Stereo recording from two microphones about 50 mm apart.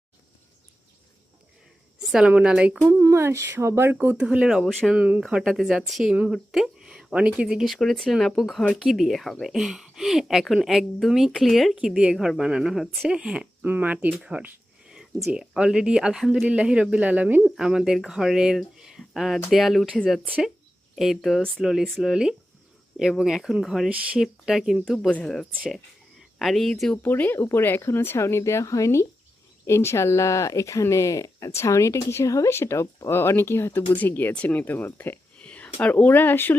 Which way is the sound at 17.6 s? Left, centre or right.
Centre.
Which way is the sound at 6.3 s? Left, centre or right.
Centre.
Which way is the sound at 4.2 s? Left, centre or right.
Right.